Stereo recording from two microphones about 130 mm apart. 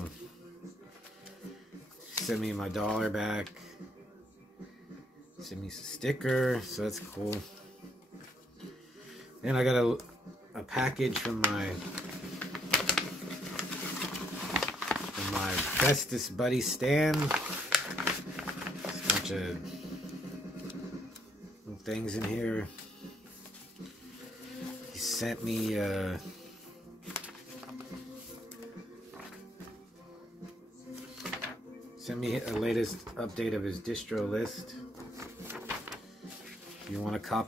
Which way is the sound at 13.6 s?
Centre (ahead or behind).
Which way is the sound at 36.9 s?
Centre (ahead or behind).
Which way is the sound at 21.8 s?
5° left (ahead or behind).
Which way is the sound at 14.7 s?
5° left (ahead or behind).